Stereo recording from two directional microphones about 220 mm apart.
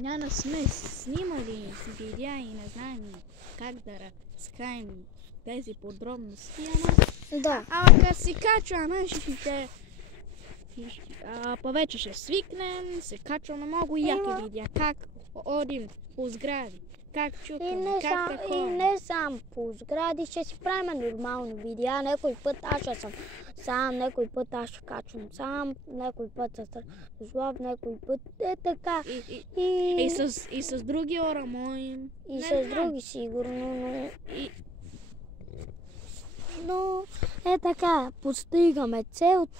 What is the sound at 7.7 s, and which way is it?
Speech, 10° right (ahead or behind).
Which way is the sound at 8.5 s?
30° right (ahead or behind).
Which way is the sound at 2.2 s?
35° right (ahead or behind).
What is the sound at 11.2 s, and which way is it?
Speech, 40° right (ahead or behind).